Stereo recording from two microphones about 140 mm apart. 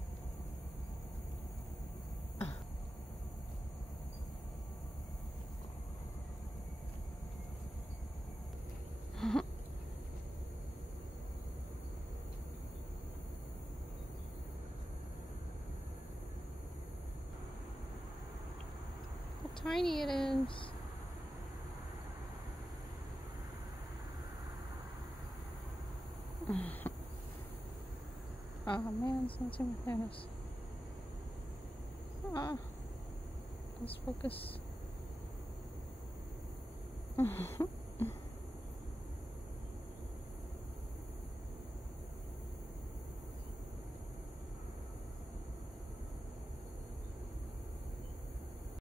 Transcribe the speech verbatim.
Tiny it is. Oh man, it's not too much notice. Ah, let's focus.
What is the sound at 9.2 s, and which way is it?
Wheeze, centre (ahead or behind).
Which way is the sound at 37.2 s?
15° left (ahead or behind).